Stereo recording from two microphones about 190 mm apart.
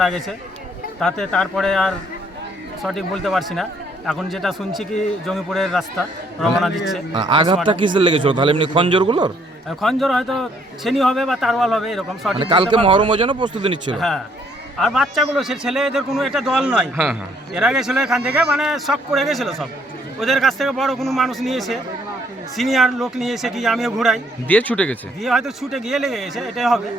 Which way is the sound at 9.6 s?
Centre (ahead or behind).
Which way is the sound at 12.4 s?
25° right (ahead or behind).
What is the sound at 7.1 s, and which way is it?
A man's voice, 20° right (ahead or behind).